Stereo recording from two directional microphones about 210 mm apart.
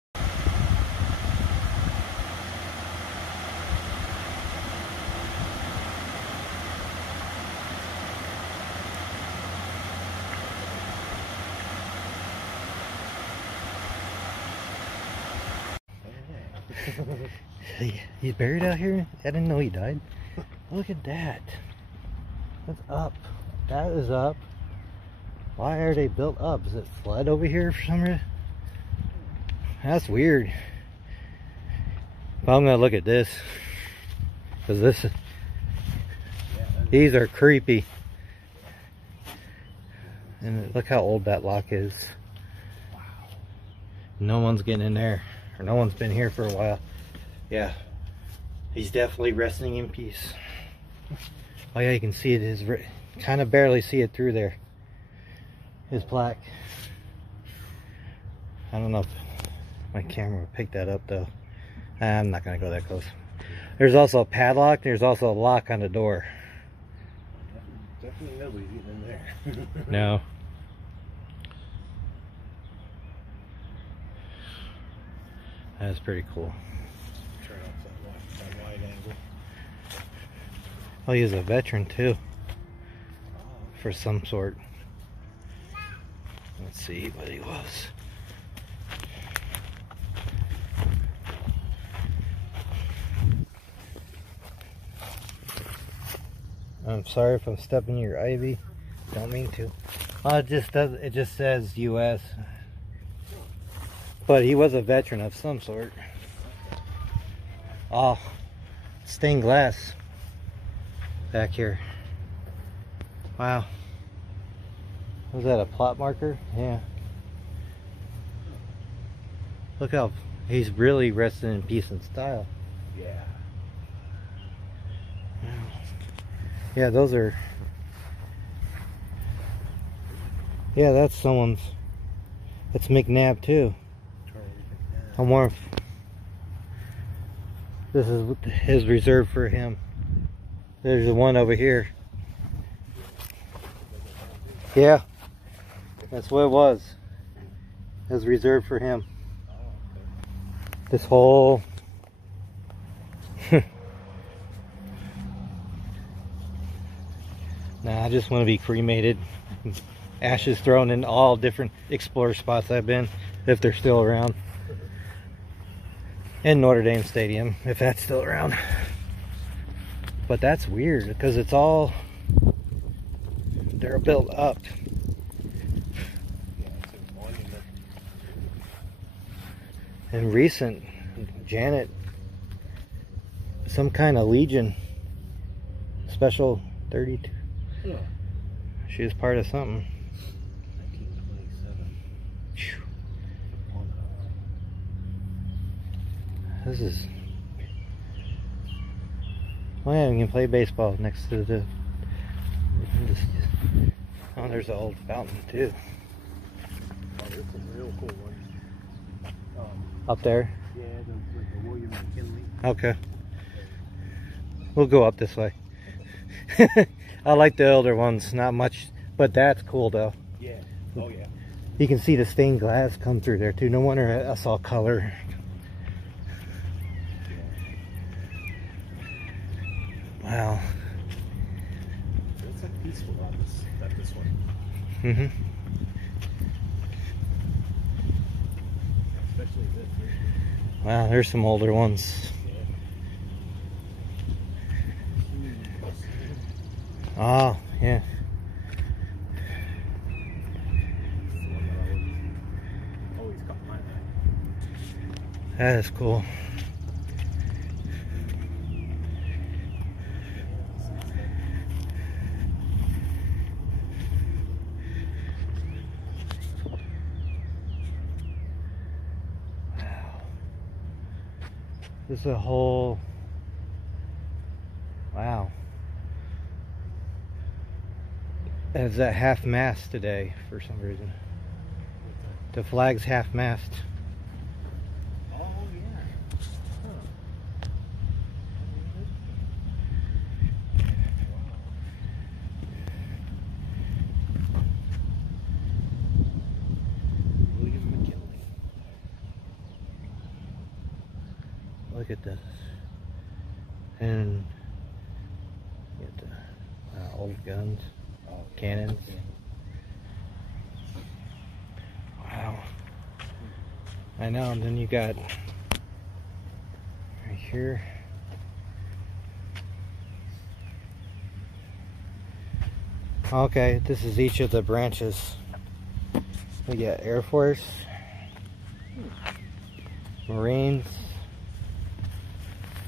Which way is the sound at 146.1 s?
Centre (ahead or behind).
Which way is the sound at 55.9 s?
15° right (ahead or behind).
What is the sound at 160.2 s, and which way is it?
Speech, 5° left (ahead or behind).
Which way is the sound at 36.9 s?
10° right (ahead or behind).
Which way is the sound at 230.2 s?
10° right (ahead or behind).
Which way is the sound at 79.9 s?
10° right (ahead or behind).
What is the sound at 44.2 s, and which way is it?
Speech, 5° right (ahead or behind).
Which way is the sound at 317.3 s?
5° left (ahead or behind).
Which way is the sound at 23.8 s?
10° right (ahead or behind).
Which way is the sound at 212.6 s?
Centre (ahead or behind).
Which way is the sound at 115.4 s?
5° left (ahead or behind).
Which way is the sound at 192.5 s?
Centre (ahead or behind).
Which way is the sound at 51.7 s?
Centre (ahead or behind).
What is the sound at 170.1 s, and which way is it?
Speech, centre (ahead or behind).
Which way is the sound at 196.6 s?
5° right (ahead or behind).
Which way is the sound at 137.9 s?
15° left (ahead or behind).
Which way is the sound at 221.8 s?
15° left (ahead or behind).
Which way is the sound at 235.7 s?
10° right (ahead or behind).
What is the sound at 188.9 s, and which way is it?
Speech, 5° right (ahead or behind).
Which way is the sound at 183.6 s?
15° right (ahead or behind).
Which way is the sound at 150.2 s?
15° left (ahead or behind).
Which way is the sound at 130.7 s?
25° left (ahead or behind).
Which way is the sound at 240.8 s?
10° right (ahead or behind).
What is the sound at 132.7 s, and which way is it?
Speech, 30° left (ahead or behind).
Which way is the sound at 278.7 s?
Centre (ahead or behind).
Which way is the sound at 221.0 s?
45° left (ahead or behind).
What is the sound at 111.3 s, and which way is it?
Speech, 5° right (ahead or behind).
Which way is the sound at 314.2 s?
5° right (ahead or behind).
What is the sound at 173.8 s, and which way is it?
Speech, centre (ahead or behind).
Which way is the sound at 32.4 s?
5° right (ahead or behind).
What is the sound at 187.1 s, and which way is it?
Speech, 20° right (ahead or behind).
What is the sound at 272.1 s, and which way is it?
Speech, 5° left (ahead or behind).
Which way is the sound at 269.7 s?
5° left (ahead or behind).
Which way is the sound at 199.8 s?
5° left (ahead or behind).